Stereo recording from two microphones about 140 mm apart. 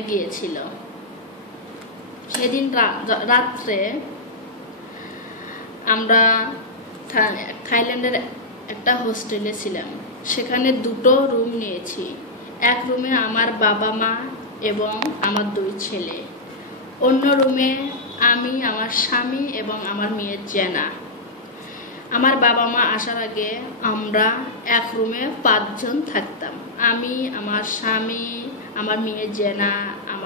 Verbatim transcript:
গিয়েছিল। সেদিন রাত্রে আমরা থাইল্যান্ডের একটা হোস্টেলে ছিলাম। সেখানে দুটো রুম নিয়েছি। এক রুমে আমার বাবা মা এবং আমার দুই ছেলে, অন্য রুমে আমি, আমার স্বামী এবং আমার মেয়ে জেনা। আমার বাবা মা আসার আগে আমরা এক রুমে পাঁচজন থাকতাম। আমি, আমার স্বামী, আমার মেয়ে জেনা,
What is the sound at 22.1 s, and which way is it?
A woman's voice, 70° left (ahead or behind).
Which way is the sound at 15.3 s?
80° left.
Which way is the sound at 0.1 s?
75° left (ahead or behind).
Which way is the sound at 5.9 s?
70° left (ahead or behind).